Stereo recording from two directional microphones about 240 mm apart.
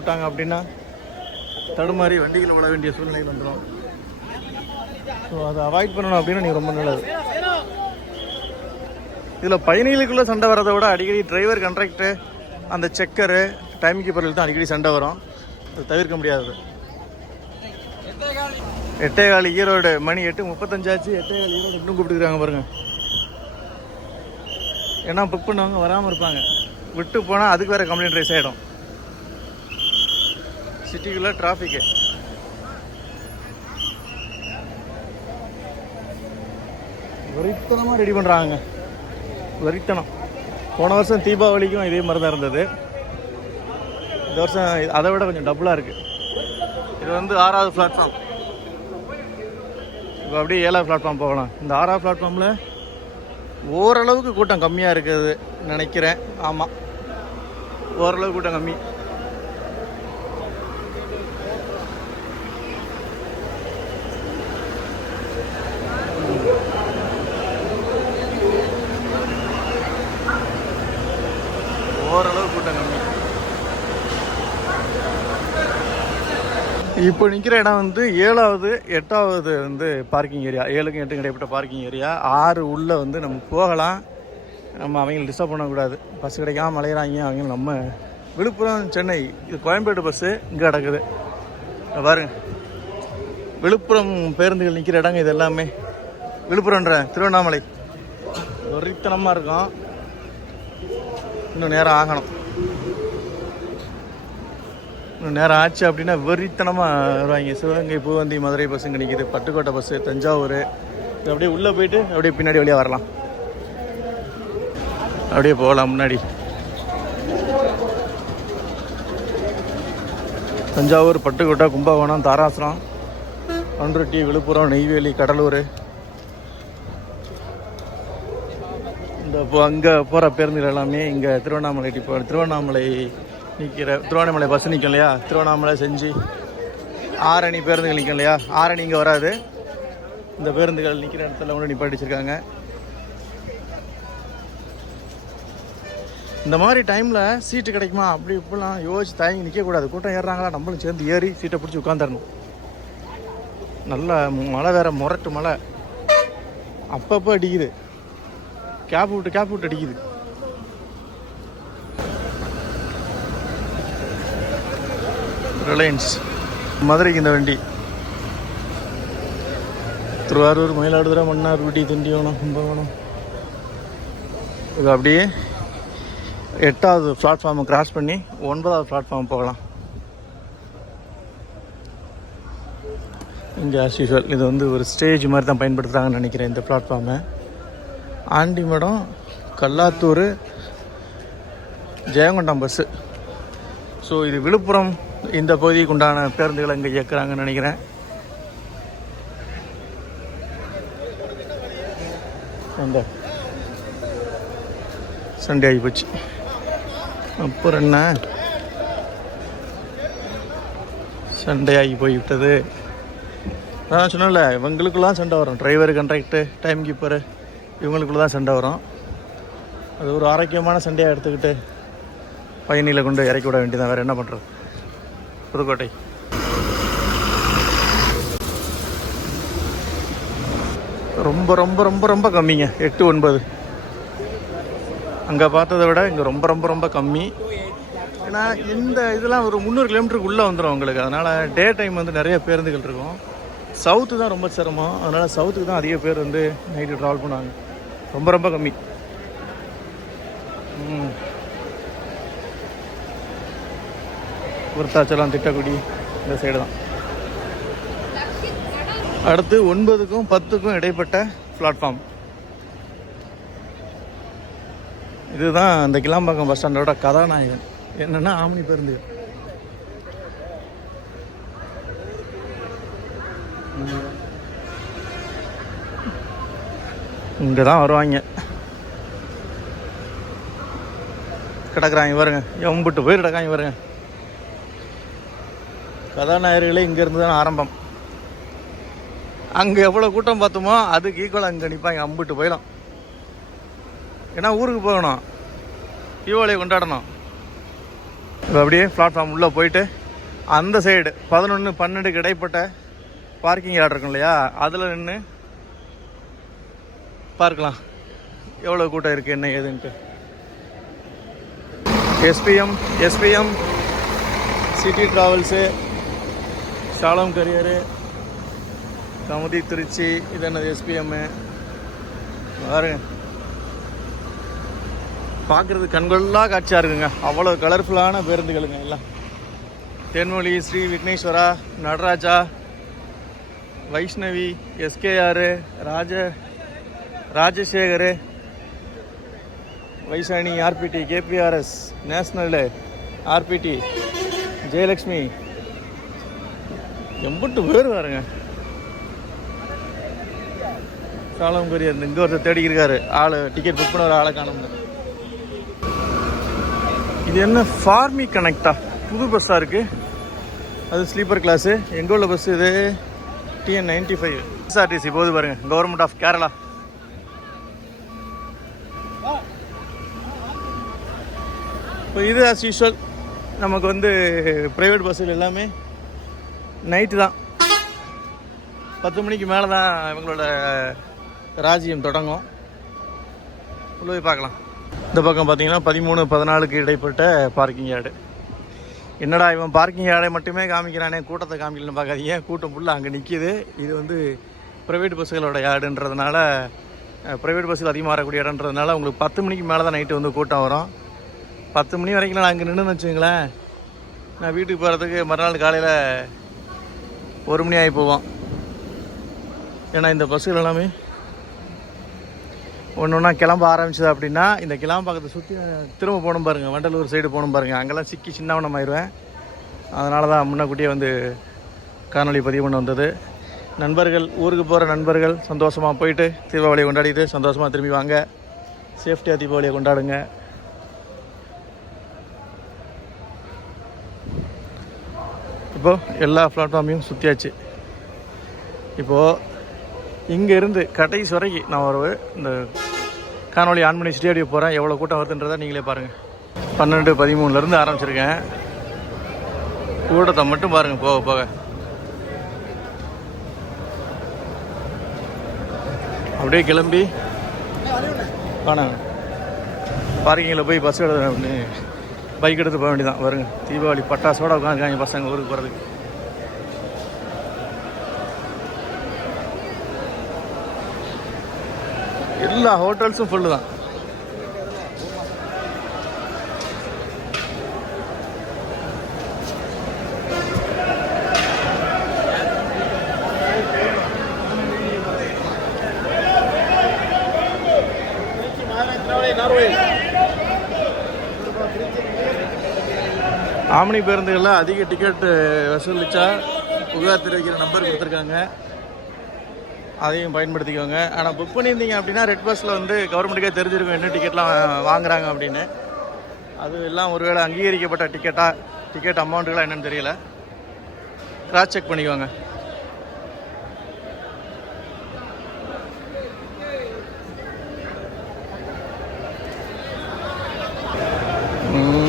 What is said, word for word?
விட்டாங்க அப்படின்னா தடுமாறி வண்டிகள் விட வேண்டிய சூழ்நிலை வந்துடும். ஸோ அதை அவாய்ட் பண்ணணும் அப்படின்னா நீங்கள் ரொம்ப நல்லது. இதில் பயணிகளுக்குள்ளே சண்டை வரதை விட அடிக்கடி டிரைவர், கண்ட்ராக்டர், அந்த செக்கரு, டைம் கீப்பர்கள் தான் அடிக்கடி சண்டை வரும். அது தவிர்க்க முடியாது. எட்டே கால் ஈரோடு, மணி எட்டு முப்பத்தஞ்சாச்சு. எட்டே கால் ஈரோடு இன்னும் கூப்பிட்டுக்கிறாங்க பாருங்கள். ஏன்னா புக் பண்ணவங்க வராமல் இருப்பாங்க. விட்டு போனால் அதுக்கு வேறு கம்ப்ளைண்ட் ரைஸ் ஆகிடும். சிட்டிக்குள்ளே டிராஃபிக்கு. வெறித்தனமாக ரெடி பண்ணுறாங்க. வெறித்தனம். போன வருஷம் தீபாவளிக்கும் இதே மாதிரி தான் இருந்தது. இந்த வருஷம் அதை விட கொஞ்சம் டபுளாக இருக்குது. இது வந்து ஆறாவது பிளாட்ஃபார்ம். இப்போ அப்படியே ஏழாவது பிளாட்ஃபார்ம் போகலாம். இந்த ஆறாவது பிளாட்ஃபார்மில் ஓரளவுக்கு கூட்டம் கம்மியாக இருக்குது நினைக்கிறேன். ஆமாம், ஓரளவுக்கு கூட்டம் கம்மி. ஓரளவு கூட்டம் கம்மி. இப்போ நிற்கிற இடம் வந்து ஏழாவது எட்டாவது வந்து பார்க்கிங் ஏரியா. ஏழுக்கும் எட்டுக்கும் இடைப்பட்ட பார்க்கிங் ஏரியா. ஆறு உள்ளே வந்து நம்ம போகலாம். நம்ம அவங்களை டிஸ்டர்ப் பண்ணக்கூடாது. பஸ் கிடைக்காம மலையிறாங்க அவங்க. நம்ம விழுப்புரம், சென்னை, இது கோயம்பேடு பஸ்ஸு இங்கே கிடக்குது பாருங்க. விழுப்புரம் பேருந்துகள் நிற்கிற இடங்க இது எல்லாமே. விழுப்புரம்ன்ற திருவண்ணாமலை வெறித்தனமாக இருக்கும். இன்னும் நேரம் ஆகணும். இன்னும் நேரம் ஆச்சு அப்படின்னா வெறித்தனமாக வருவாங்க. சிவகங்கை, பூவந்தி, மதுரை பஸ்ஸுங்க நிற்கிது. பட்டுக்கோட்டை பஸ்ஸு, தஞ்சாவூர். இது அப்படியே உள்ளே போயிட்டு அப்படியே பின்னாடி வழியாக வரலாம். அப்படியே போகலாம் முன்னாடி. தஞ்சாவூர், பட்டுக்கோட்டை, கும்பகோணம், தாராசுரம், பண்ருட்டி, விழுப்புரம், நெய்வேலி, கடலூர். இந்த இப்போ அங்கே போகிற பேருந்துகள் எல்லாமே இங்கே திருவண்ணாமலை இப்போ திருவண்ணாமலை நிற்கிற திருவண்ணாமலை பஸ் நிற்கும் இல்லையா. திருவண்ணாமலை, செஞ்சி, ஆரணி பேருந்துகள் நிற்கும் இல்லையா. ஆரணி இங்கே வராது. இந்த பேருந்துகள் நிற்கிற இடத்துல ஒன்று நிப்பாட்டிச்சிருக்காங்க. இந்த மாதிரி டைமில் சீட்டு கிடைக்குமா அப்படி இப்படிலாம் யோசிச்சு தயங்கி நிற்கக்கூடாது. கூட்டம் ஏறுறாங்களா, நம்மளும் சேர்ந்து ஏறி சீட்டை பிடிச்சி உட்காந்துடணும். நல்ல மழை வேறு, முரட்டு மழை அப்பப்போ அடிக்குது. கேப் விட்டு கேப் விட்டு அடிக்குது. ரிலையன்ஸ் மதுரைக்கு இந்த வண்டி. திருவாரூர், மயிலாடுதுறை, மன்னார், ஊட்டி, திண்டிவனம், கும்பகோணம். இது அப்படியே எட்டாவது பிளாட்ஃபார்மை கிராஸ் பண்ணி ஒன்பதாவது பிளாட்ஃபார்ம் போகலாம். இங்கே ஆஸ் யூஸ்வல் இது வந்து ஒரு ஸ்டேஜ் மாதிரி தான் பயன்படுத்துகிறாங்கன்னு நினைக்கிறேன் இந்த பிளாட்ஃபார்மை. ஆண்டிமடம், கல்லாத்தூர், ஜெயங்கொண்டம் பஸ்ஸு. ஸோ இது விழுப்புரம் இந்த பகுதிக்கு உண்டான பேருந்துகளை இங்கே இயக்குறாங்கன்னு நினைக்கிறேன். அந்த சண்டே ஆகி போச்சு. அப்புறம் என்ன, சண்டே ஆகி போய்விட்டது. அதான் சொன்னல, இவங்களுக்குலாம் சண்டை வரும். டிரைவர், கண்ட்ராக்டர், டைம் கீப்பரு, இவங்களுக்குள்ள தான் சண்டை வரும். அது ஒரு ஆரோக்கியமான சண்டையாக எடுத்துக்கிட்டு பயணியில் கொண்டு இறக்கி விட வேண்டியதான். வேறு என்ன பண்ணுறது. புதுக்கோட்டை ரொம்ப ரொம்ப ரொம்ப ரொம்ப கம்மிங்க. எட்டு ஒன்பது அங்கே பார்த்ததை விட இங்கே ரொம்ப ரொம்ப ரொம்ப கம்மி. ஏன்னா இந்த இதெல்லாம் ஒரு முந்நூறு கிலோமீட்டருக்கு உள்ளே வந்துடும் உங்களுக்கு. அதனால் டே டைம் வந்து நிறைய பேருந்துகள் இருக்கும். சவுத்து தான் ரொம்ப சிரமம். அதனால் சவுத்துக்கு தான் அதிக பேர் வந்து நைட்டு ட்ராவல் பண்ணுவாங்க. ரொம்ப ரொம்ப கம்மி. ம் விருத்தாச்சலம், திட்டக்குடி இந்த சைடு தான். அடுத்து ஒன்பதுக்கும் பத்துக்கும் இடைப்பட்ட பிளாட்ஃபார்ம். இதுதான் அந்த கிளாம்பாக்கம் பஸ் ஸ்டாண்டோட கதாநாயகன். என்னென்னா ஆம்னி பேருந்து. இங்கே தான் வருவாங்க. கிடக்குறாங்க பாருங்க, எம்பிட்டு போய் கிடக்காங்க பாருங்க. கதாநாயகர்களே இங்கேருந்து தான் ஆரம்பம். அங்கே எவ்வளோ கூட்டம் பார்த்தோமோ அதுக்கு ஈக்குவலாக அங்கே நிற்பாங்க. அம்பிட்டு போயிடும். ஏன்னா ஊருக்கு போகணும், தீபாவளியை கொண்டாடணும். இப்போ அப்படியே பிளாட்ஃபார்ம் உள்ளே போயிட்டு அந்த சைடு பதினொன்று பன்னெண்டுக்கு இடைப்பட்ட பார்க்கிங் யார்டு இருக்கும் இல்லையா, அதில் நின்று பார்க்கலாம் எவ்வளோ கூட்டம் இருக்குது என்ன ஏதுன்ட்டு. SPM SPM city travels, Shalom career, Kamuthi Trichy, இது என்னது எஸ்பிஎம்மு பாருங்க. பார்க்குறது கண்கொள்ளா காட்சியாக இருக்குங்க. அவ்வளோ கலர்ஃபுல்லான பேருந்துகளுங்க எல்லாம். தென்மொழி, ஸ்ரீ விக்னேஸ்வரா, நடராஜா, வைஷ்ணவி, எஸ்கேஆர், ராஜ ராஜசேகர், வைசாணி, ஆர்பிடி, கேபிஆர்எஸ், நேஷ்னலு, ஆர்பிடி, ஜெயலக்ஷ்மி, எம்பிட்டு பேர் பாருங்க. சாலம் கொரியர் இங்கே ஒருத்தர் தேடிக்கிருக்காரு ஆள், டிக்கெட் புக் பண்ண ஒரு ஆளை காணும். இது என்ன ஃபார்மி கனெக்டா, புது பஸ்ஸாக இருக்குது. அது ஸ்லீப்பர் கிளாஸு. எங்கே உள்ள பஸ்ஸு இது? டிஎன் நைன்டி ஃபைவ் எஸ்ஆர்டிசி போகுது பாருங்கள். Government of Kerala. இப்போ இது ஆஸ் யூஸ்வல் நமக்கு வந்து ப்ரைவேட் பஸ்ஸில் எல்லாமே நைட்டு தான், பத்து மணிக்கு மேலே தான் இவங்களோட ராஜ்யம் தொடங்கும். உள்ள போய் பார்க்கலாம். இந்த பக்கம் பார்த்தீங்கன்னா பதிமூணு பதினாலுக்கு இடைப்பட்ட பார்க்கிங் யார்டு. என்னடா இவன் பார்க்கிங் யார்டை மட்டுமே காமிக்கிறானே, கூட்டத்தை காமிக்கலன்னு பார்க்காதீங்க. கூட்டம் ஃபுல்லாக அங்கே நிற்கிது. இது வந்து ப்ரைவேட் பஸ்ஸுகளோட யார்டுன்றதுனால, ப்ரைவேட் பஸ்ஸில் அதிகமாக வரக்கூடிய இடன்றதுனால உங்களுக்கு பத்து மணிக்கு மேலே தான் நைட்டு வந்து கூட்டம் வரும். பத்து மணி வரைக்கும் நான் அங்கே நின்றுன்னு வச்சுங்களேன், நான் வீட்டுக்கு போகிறதுக்கு மறுநாள் காலையில் ஒரு மணி ஆகி போவோம். ஏன்னா இந்த பஸ்ஸுகள் எல்லாமே ஒன்று ஒன்றா கிளம்ப ஆரம்பிச்சது அப்படின்னா, இந்த கிளாம்பாக்கத்தை சுற்றி திரும்ப போகணும் பாருங்கள், வண்டலூர் சைடு போகணும் பாருங்கள். அங்கெல்லாம் சிக்கி சின்னவனம் ஆயிடுவேன். அதனால தான் முன்னக்கூட்டியே வந்து காணொலி பதிவு பண்ண வந்தது. நண்பர்கள், ஊருக்கு போகிற நண்பர்கள் சந்தோஷமாக போயிட்டு தீபாவளியை கொண்டாடிட்டு சந்தோஷமாக திரும்பி வாங்க. சேஃப்டியாக தீபாவளியை கொண்டாடுங்க. இப்போது எல்லா பிளாட்ஃபார்மையும் சுற்றியாச்சு. இப்போது இங்கேருந்து கடைசி வரைக்கும் நான் ஒரு இந்த காணொலி ஆன் பண்ணி ஸ்டேடியோ போகிறேன். எவ்வளோ கூட்டம் வருதுன்றதை நீங்களே பாருங்கள். பன்னெண்டு பதிமூணுலேருந்து ஆரம்பிச்சிருக்கேன். கூட்டத்தை மட்டும் பாருங்கள் போக போக. அப்படியே கிளம்பி ஆனால் பார்க்கிங்கில் போய் பஸ் எடுத்து பைக் எடுத்து போக வேண்டியதான். வருங்க, தீபாவளி பட்டாசோடு உட்காந்துருக்காங்க பசங்க ஊருக்கு போகிறதுக்கு. எல்லா ஹோட்டல்ஸும் ஃபுல்லு தான். ஆம்னி பேருந்துகளில் அதிக டிக்கெட்டு வசூலிச்சா புகார் தெரிவிக்கிற நம்பர் கொடுத்துருக்காங்க, அதையும் பயன்படுத்திக்கோங்க. ஆனால் புக் பண்ணியிருந்தீங்க அப்படின்னா ரெட் பஸ்ஸில் வந்து கவர்மெண்ட்டுக்கே தெரிஞ்சிருக்கும் என்ன டிக்கெட்லாம் வாங்குறாங்க அப்படின்னு. அது எல்லாம் ஒருவேளை அங்கீகரிக்கப்பட்ட டிக்கெட்டாக, டிக்கெட் அமௌண்ட்டுகளாக என்னென்னு தெரியல, கிராஸ் செக் பண்ணிக்கோங்க.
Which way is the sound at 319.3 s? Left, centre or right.
Centre.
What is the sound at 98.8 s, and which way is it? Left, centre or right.
Speech, left.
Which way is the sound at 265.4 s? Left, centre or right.
Centre.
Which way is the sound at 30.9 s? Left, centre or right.
Centre.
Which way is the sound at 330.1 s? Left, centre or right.
Centre.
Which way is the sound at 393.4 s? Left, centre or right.
Centre.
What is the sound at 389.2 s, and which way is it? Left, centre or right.
Speech, centre.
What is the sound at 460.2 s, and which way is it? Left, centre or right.
A man's voice, centre.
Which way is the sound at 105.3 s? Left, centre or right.
Centre.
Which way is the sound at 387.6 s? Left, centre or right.
Centre.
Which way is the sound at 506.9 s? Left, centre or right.
Left.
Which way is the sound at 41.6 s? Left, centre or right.
Centre.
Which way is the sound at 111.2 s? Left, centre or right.
Left.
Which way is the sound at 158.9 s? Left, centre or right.
Centre.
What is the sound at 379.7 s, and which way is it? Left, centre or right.
Speech, centre.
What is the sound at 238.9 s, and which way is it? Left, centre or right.
Speech, centre.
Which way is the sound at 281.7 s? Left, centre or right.
Centre.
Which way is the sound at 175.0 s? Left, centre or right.
Centre.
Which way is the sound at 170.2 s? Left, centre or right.
Centre.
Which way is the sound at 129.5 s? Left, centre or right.
Centre.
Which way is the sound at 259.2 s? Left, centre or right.
Centre.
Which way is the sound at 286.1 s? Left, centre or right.
Left.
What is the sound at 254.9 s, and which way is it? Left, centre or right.
Speech, centre.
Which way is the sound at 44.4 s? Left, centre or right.
Centre.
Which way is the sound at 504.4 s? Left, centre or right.
Centre.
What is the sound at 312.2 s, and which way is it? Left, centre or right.
Speech, centre.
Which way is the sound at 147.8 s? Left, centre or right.
Left.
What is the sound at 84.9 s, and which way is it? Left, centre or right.
Speech, centre.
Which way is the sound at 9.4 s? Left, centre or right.
Centre.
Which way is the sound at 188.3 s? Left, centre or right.
Centre.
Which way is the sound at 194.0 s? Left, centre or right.
Centre.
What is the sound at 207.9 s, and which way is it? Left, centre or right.
Speech, left.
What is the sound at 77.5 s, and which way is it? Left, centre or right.
Speech, centre.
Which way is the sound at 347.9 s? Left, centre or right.
Centre.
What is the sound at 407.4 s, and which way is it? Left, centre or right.
Speech, centre.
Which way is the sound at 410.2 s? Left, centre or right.
Centre.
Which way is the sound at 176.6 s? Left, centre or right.
Centre.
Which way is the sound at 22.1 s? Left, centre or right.
Centre.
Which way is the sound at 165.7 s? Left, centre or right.
Centre.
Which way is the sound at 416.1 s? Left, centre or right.
Centre.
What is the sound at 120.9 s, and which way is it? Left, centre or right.
Speech, centre.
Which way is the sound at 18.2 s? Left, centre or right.
Left.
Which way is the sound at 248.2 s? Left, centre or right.
Centre.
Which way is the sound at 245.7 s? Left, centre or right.
Centre.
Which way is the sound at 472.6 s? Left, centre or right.
Centre.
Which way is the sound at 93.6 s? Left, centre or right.
Centre.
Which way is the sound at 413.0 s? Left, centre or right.
Centre.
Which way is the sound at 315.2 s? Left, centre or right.
Centre.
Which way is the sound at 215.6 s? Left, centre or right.
Centre.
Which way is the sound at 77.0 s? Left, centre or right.
Centre.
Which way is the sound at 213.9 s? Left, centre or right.
Left.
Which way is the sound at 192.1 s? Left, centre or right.
Centre.